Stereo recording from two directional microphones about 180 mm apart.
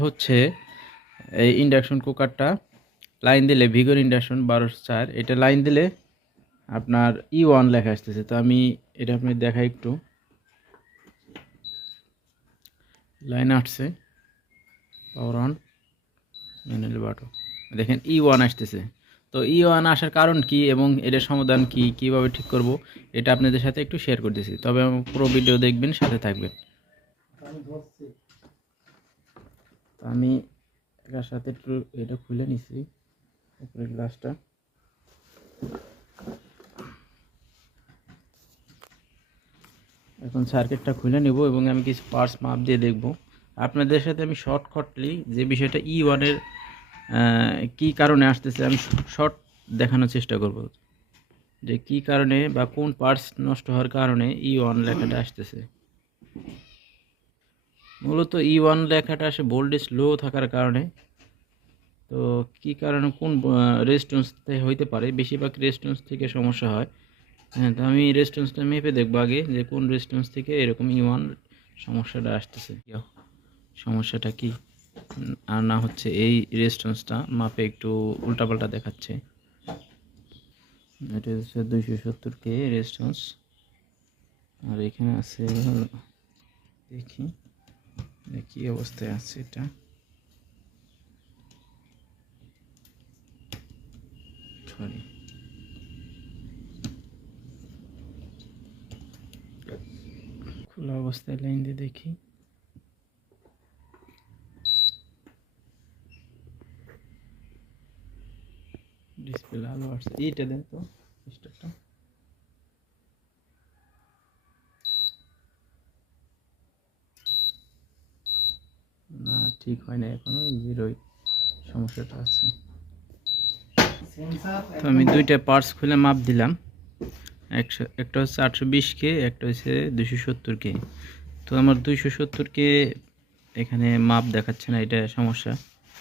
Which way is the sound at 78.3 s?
25° left (ahead or behind).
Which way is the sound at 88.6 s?
5° left (ahead or behind).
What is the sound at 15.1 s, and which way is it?
Speech, 30° left (ahead or behind).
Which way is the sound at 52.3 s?
5° left (ahead or behind).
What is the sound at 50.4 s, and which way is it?
Speech, 25° left (ahead or behind).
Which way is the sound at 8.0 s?
10° left (ahead or behind).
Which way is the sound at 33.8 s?
10° left (ahead or behind).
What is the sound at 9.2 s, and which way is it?
Speech, centre (ahead or behind).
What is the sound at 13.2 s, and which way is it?
Speech, 15° left (ahead or behind).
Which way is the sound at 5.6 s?
5° right (ahead or behind).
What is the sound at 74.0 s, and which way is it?
Speech, 20° left (ahead or behind).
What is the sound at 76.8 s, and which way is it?
Speech, 45° left (ahead or behind).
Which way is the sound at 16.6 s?
20° left (ahead or behind).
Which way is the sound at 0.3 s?
10° left (ahead or behind).